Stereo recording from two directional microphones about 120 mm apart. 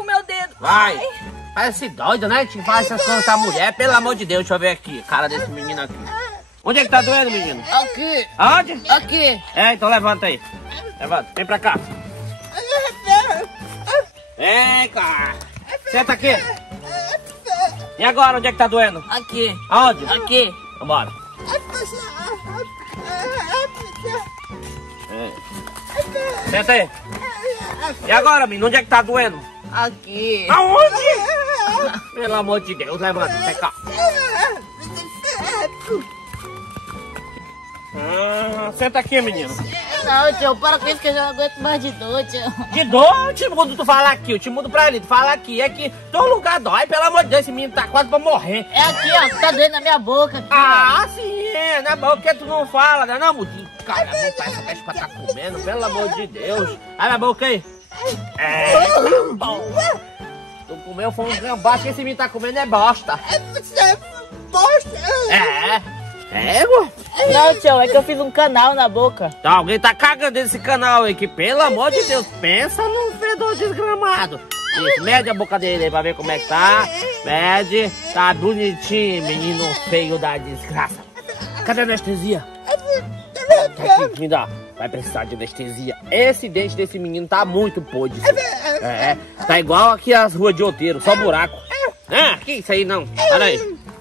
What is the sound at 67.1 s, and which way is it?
Speech, 45° left (ahead or behind).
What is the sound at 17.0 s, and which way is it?
Music, 45° left (ahead or behind).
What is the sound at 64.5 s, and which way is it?
Speech, 35° left (ahead or behind).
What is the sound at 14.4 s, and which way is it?
Speech, 50° left (ahead or behind).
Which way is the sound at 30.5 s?
10° left (ahead or behind).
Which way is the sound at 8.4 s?
20° left (ahead or behind).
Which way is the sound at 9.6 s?
20° left (ahead or behind).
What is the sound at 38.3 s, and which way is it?
A man's voice, 40° left (ahead or behind).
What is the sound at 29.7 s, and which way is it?
Speech, 25° left (ahead or behind).